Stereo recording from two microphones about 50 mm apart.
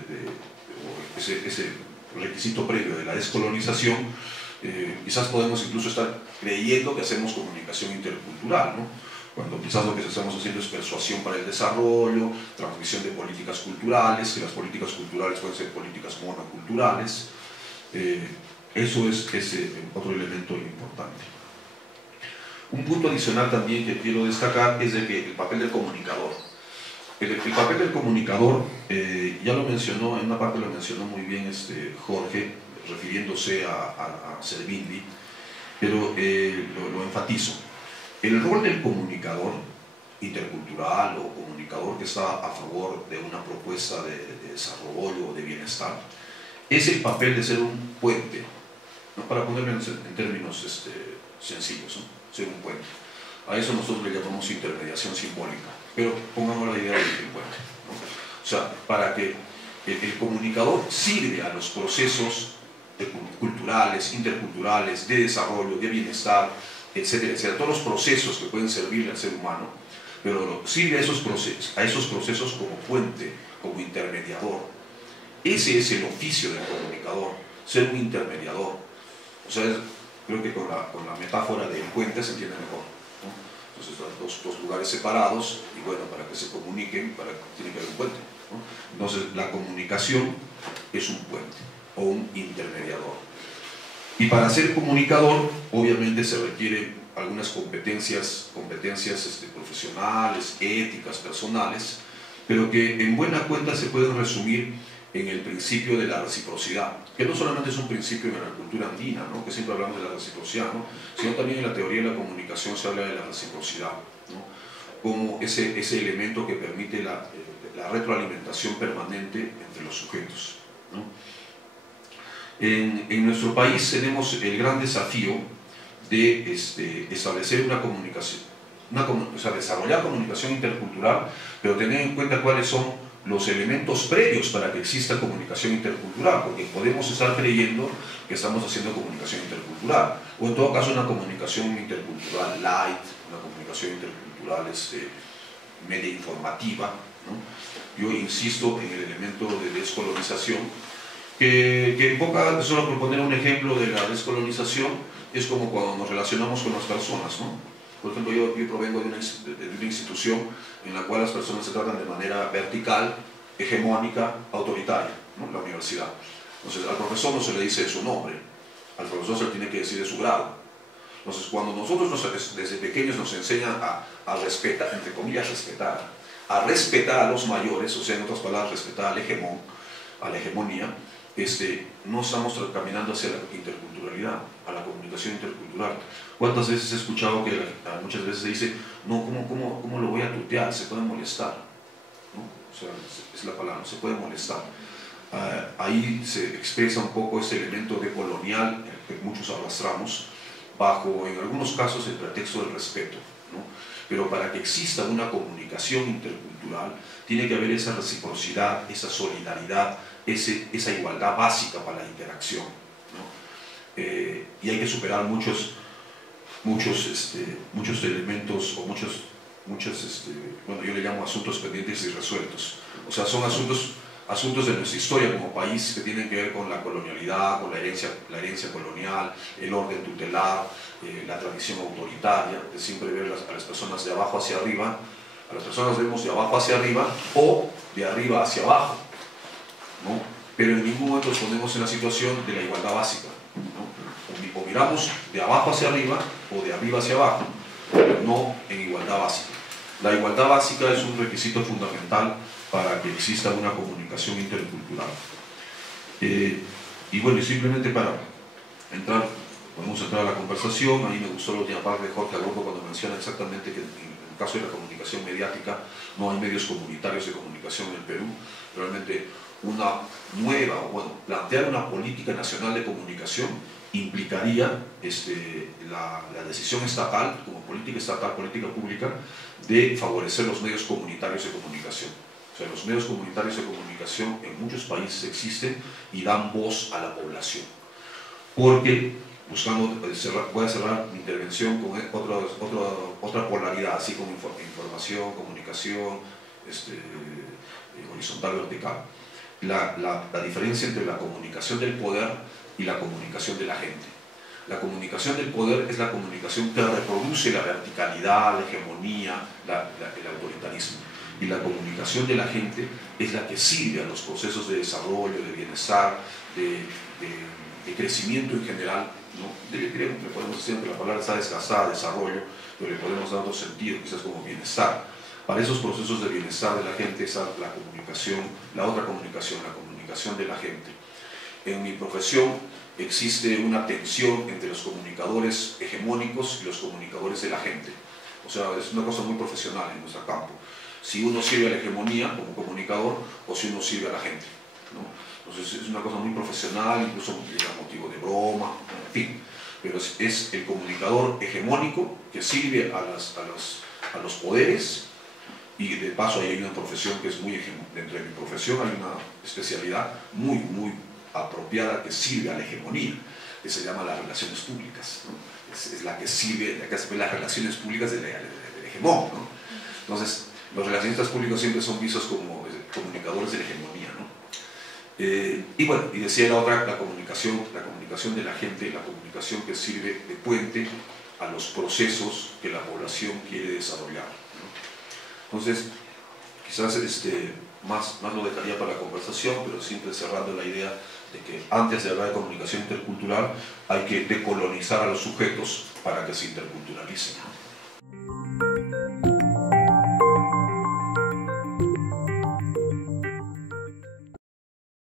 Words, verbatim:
eh, ese, ese requisito previo de la descolonización, eh, quizás podemos incluso estar creyendo que hacemos comunicación intercultural, ¿no? Cuando quizás lo que estamos haciendo es persuasión para el desarrollo, transmisión de políticas culturales, que las políticas culturales pueden ser políticas monoculturales. Eh, eso es, es eh, otro elemento importante. Un punto adicional también que quiero destacar es de que el papel del comunicador. El, el papel del comunicador, eh, ya lo mencionó, en una parte lo mencionó muy bien este Jorge, refiriéndose a, a, a Servindi, pero eh, lo, lo enfatizo. El rol del comunicador intercultural o comunicador que está a favor de una propuesta de, de desarrollo o de bienestar es el papel de ser un puente, ¿no? Para ponerlo en, en términos este, sencillos, ¿no? Ser un puente. A eso nosotros le llamamos intermediación simbólica, pero pongamos la idea de un puente, ¿no? O sea, para que el, el comunicador sirve a los procesos de, culturales, interculturales, de desarrollo, de bienestar, etcétera, etcétera, todos los procesos que pueden servirle al ser humano, pero sirve a esos procesos, a esos procesos como puente, como intermediador. Ese es el oficio del comunicador, ser un intermediador. O sea, es, creo que con la, con la metáfora del puente se entiende mejor, ¿no? Entonces, dos, dos lugares separados, y bueno, para que se comuniquen, para que tiene que haber un puente, ¿no? Entonces, la comunicación es un puente, o un intermediador. Y para ser comunicador, obviamente se requieren algunas competencias, competencias este, profesionales, éticas, personales, pero que en buena cuenta se pueden resumir en el principio de la reciprocidad, que no solamente es un principio en la cultura andina, ¿no? Que siempre hablamos de la reciprocidad, ¿no? Sino también en la teoría de la comunicación se habla de la reciprocidad, ¿no? Como ese, ese elemento que permite la, la retroalimentación permanente entre los sujetos, ¿no? En, en nuestro país tenemos el gran desafío de este, establecer una comunicación, una, o sea, desarrollar comunicación intercultural, pero tener en cuenta cuáles son los elementos previos para que exista comunicación intercultural, porque podemos estar creyendo que estamos haciendo comunicación intercultural, o en todo caso una comunicación intercultural light, una comunicación intercultural este, media informativa, ¿no? Yo insisto en el elemento de descolonización, Que, que en poca, solo por poner un ejemplo de la descolonización, es como cuando nos relacionamos con las personas, ¿no? Por ejemplo, yo, yo provengo de una, de una institución en la cual las personas se tratan de manera vertical, hegemónica, autoritaria, ¿no? La universidad. Entonces, al profesor no se le dice su nombre, al profesor se le tiene que decir de su grado. Entonces, cuando nosotros nos, desde pequeños nos enseñan a, a respetar, entre comillas, respetar, a respetar a los mayores, o sea, en otras palabras, respetar al hegemón, a la hegemonía, Este, no estamos caminando hacia la interculturalidad, a la comunicación intercultural. ¿Cuántas veces he escuchado que la, muchas veces se dice, no, ¿cómo, cómo, cómo lo voy a tutear? Se puede molestar, ¿no? O sea, es la palabra, se puede molestar. Uh, ahí se expresa un poco ese elemento de colonial que muchos arrastramos, bajo, en algunos casos, el pretexto del respeto, ¿no? Pero para que exista una comunicación intercultural, tiene que haber esa reciprocidad, esa solidaridad, Ese, esa igualdad básica para la interacción, ¿no? Eh, y hay que superar muchos, muchos, este, muchos elementos o muchos, muchos este, bueno, yo le llamo asuntos pendientes y resueltos. O sea, son asuntos, asuntos de nuestra historia como país que tienen que ver con la colonialidad, con la herencia, la herencia colonial, el orden tutelar, eh, la tradición autoritaria, de siempre ver las, a las personas de abajo hacia arriba. A las personas vemos de abajo hacia arriba o de arriba hacia abajo, ¿no? Pero en ningún momento nos ponemos en la situación de la igualdad básica, ¿no? O miramos de abajo hacia arriba o de arriba hacia abajo, pero no en igualdad básica. La igualdad básica es un requisito fundamental para que exista una comunicación intercultural. Eh, y bueno, y simplemente para entrar, podemos entrar a la conversación. A mí me gustó la última parte de Jorge Alonso cuando menciona exactamente que en el caso de la comunicación mediática no hay medios comunitarios de comunicación en el Perú. Realmente una nueva, bueno, plantear una política nacional de comunicación implicaría este, la, la decisión estatal, como política estatal, política pública, de favorecer los medios comunitarios de comunicación. O sea, los medios comunitarios de comunicación en muchos países existen y dan voz a la población. Porque, buscando, voy a cerrar mi intervención con otra, otra, otra polaridad, así como información, comunicación, este, horizontal, vertical. La, la, la diferencia entre la comunicación del poder y la comunicación de la gente. La comunicación del poder es la comunicación que reproduce la verticalidad, la hegemonía, la, la, el autoritarismo. Y la comunicación de la gente es la que sirve a los procesos de desarrollo, de bienestar, de, de, de crecimiento en general, ¿no? De, de, le podemos decir que la palabra está desgastada, desarrollo, pero le podemos dar otro sentido, quizás como bienestar. Para esos procesos de bienestar de la gente es la comunicación, la otra comunicación, la comunicación de la gente. En mi profesión existe una tensión entre los comunicadores hegemónicos y los comunicadores de la gente. O sea, es una cosa muy profesional en nuestro campo. Si uno sirve a la hegemonía como comunicador o si uno sirve a la gente, ¿no? Entonces es una cosa muy profesional, incluso llega a motivo de broma, en fin. Pero es, es el comunicador hegemónico que sirve a, las, a, las, a los poderes. Y de paso hay una profesión que es muy, dentro de mi profesión hay una especialidad muy, muy apropiada que sirve a la hegemonía, que se llama las relaciones públicas, ¿no? es, es la que sirve, la que hace las relaciones públicas del, del, del hegemón, ¿no? Entonces, los relacionistas públicos siempre son vistos como comunicadores de la hegemonía, ¿no? Eh, y bueno, y decía la otra, la comunicación, la comunicación de la gente, la comunicación que sirve de puente a los procesos que la población quiere desarrollar, ¿no? Entonces, quizás este, más, más lo dejaría para la conversación, pero siempre cerrando la idea de que antes de hablar de comunicación intercultural hay que decolonizar a los sujetos para que se interculturalicen.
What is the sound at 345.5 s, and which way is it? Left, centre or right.
A man's voice, centre.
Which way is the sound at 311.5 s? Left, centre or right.
Centre.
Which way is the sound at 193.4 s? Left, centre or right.
Centre.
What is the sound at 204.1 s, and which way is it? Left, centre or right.
A man's voice, centre.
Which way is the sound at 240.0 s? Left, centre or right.
Centre.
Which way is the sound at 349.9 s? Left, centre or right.
Centre.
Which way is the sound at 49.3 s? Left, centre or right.
Centre.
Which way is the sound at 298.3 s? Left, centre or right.
Centre.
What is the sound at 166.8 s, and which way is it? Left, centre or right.
Speech, centre.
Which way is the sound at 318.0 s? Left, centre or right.
Centre.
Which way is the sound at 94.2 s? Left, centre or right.
Centre.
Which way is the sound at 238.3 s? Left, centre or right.
Centre.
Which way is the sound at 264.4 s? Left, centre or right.
Centre.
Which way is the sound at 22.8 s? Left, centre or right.
Centre.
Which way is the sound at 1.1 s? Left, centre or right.
Centre.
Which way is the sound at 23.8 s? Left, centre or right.
Centre.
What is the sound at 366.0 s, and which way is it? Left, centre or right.
A man's voice, centre.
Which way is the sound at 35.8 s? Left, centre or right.
Centre.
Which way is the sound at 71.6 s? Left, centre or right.
Centre.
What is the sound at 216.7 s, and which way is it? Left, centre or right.
Speech, centre.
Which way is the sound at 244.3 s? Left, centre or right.
Centre.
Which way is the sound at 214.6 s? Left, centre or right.
Centre.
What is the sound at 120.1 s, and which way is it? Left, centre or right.
Speech, left.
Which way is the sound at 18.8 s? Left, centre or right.
Centre.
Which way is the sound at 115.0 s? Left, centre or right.
Centre.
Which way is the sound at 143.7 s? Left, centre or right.
Centre.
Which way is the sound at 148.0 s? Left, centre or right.
Centre.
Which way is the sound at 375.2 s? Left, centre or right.
Centre.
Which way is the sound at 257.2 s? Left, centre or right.
Centre.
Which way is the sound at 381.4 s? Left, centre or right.
Centre.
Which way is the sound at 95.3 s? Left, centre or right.
Centre.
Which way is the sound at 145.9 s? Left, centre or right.
Centre.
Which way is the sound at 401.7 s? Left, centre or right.
Centre.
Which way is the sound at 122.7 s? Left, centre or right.
Centre.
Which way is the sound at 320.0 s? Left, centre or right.
Centre.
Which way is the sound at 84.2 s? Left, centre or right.
Centre.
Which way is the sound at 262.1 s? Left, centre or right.
Centre.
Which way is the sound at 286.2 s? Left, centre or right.
Centre.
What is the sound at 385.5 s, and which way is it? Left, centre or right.
Speech, centre.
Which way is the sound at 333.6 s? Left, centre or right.
Centre.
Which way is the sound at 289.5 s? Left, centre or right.
Centre.